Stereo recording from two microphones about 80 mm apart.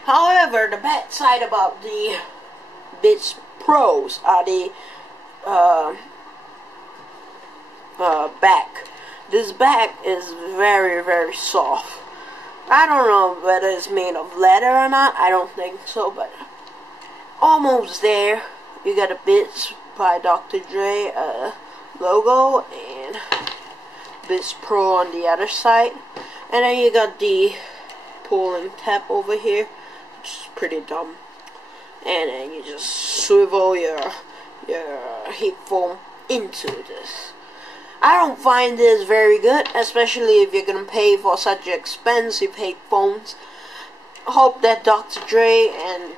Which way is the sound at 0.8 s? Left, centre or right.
Centre.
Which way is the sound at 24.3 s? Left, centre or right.
Centre.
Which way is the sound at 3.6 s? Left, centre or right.
Centre.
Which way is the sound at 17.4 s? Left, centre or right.
Centre.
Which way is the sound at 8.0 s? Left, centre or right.
Centre.